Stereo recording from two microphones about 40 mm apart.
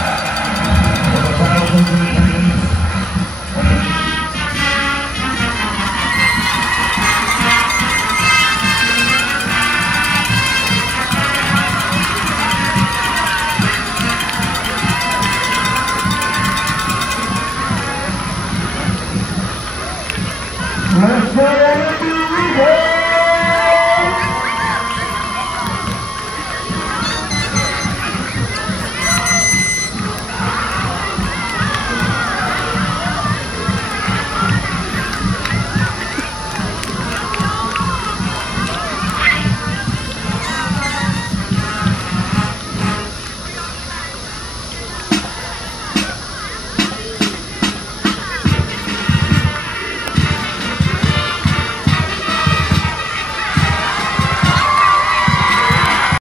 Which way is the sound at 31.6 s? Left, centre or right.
Left.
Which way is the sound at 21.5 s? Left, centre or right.
Left.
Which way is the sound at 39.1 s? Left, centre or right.
Left.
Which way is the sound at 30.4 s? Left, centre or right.
Centre.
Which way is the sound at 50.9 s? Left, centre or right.
Centre.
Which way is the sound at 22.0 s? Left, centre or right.
Left.